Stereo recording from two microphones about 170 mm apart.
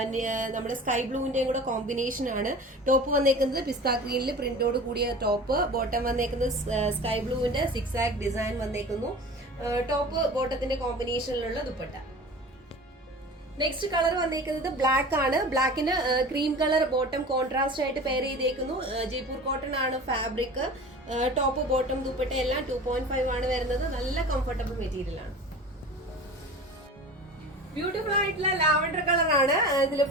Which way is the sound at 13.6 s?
25° right (ahead or behind).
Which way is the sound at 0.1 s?
50° right (ahead or behind).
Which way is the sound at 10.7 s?
25° right (ahead or behind).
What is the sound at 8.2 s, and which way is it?
A woman's voice, 20° right (ahead or behind).